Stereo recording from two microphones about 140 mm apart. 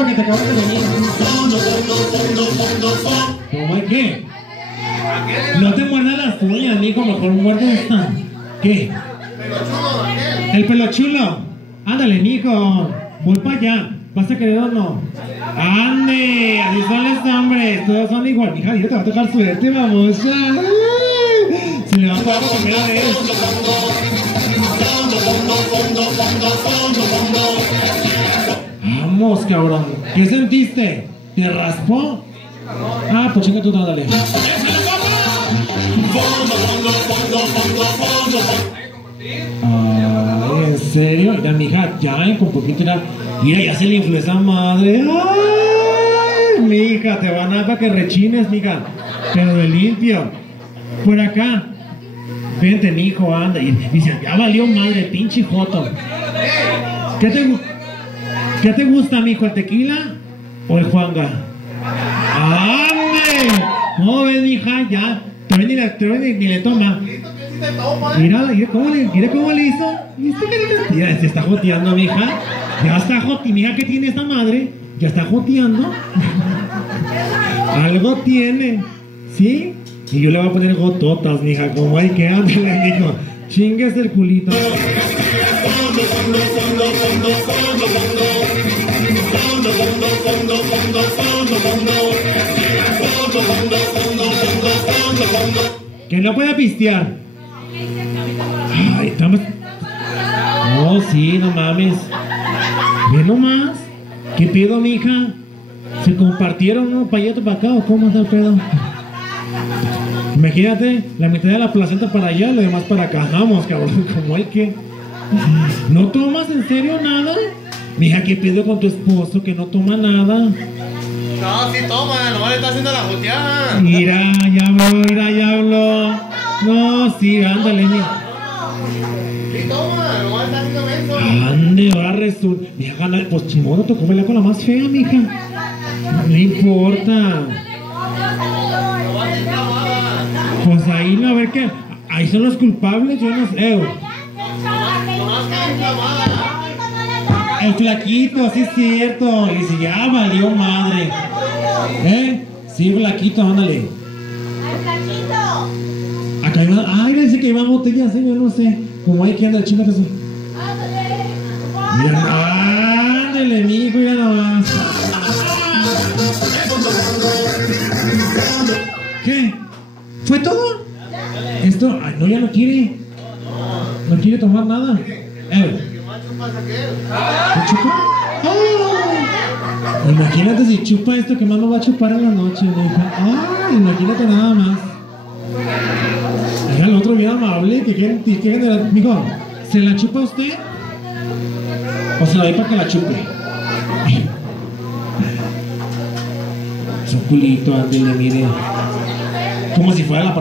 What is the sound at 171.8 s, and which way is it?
Speech, 35° left (ahead or behind).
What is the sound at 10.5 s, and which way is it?
A man's voice, 55° left (ahead or behind).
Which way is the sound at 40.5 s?
45° left (ahead or behind).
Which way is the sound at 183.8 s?
40° left (ahead or behind).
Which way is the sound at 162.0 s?
30° left (ahead or behind).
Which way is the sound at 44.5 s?
55° left (ahead or behind).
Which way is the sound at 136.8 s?
70° left (ahead or behind).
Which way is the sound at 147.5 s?
50° left (ahead or behind).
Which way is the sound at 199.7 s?
50° left (ahead or behind).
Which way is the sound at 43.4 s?
55° left (ahead or behind).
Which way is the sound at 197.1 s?
50° left (ahead or behind).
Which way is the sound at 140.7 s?
85° left.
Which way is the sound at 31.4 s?
40° left (ahead or behind).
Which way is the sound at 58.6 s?
65° left (ahead or behind).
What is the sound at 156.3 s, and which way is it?
Speech, 35° left (ahead or behind).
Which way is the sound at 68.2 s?
65° left (ahead or behind).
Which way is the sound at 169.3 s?
25° left (ahead or behind).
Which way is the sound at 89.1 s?
60° left (ahead or behind).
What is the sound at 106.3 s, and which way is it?
A man's voice, 65° left (ahead or behind).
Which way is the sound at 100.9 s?
55° left (ahead or behind).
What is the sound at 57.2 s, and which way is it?
A man's voice, 65° left (ahead or behind).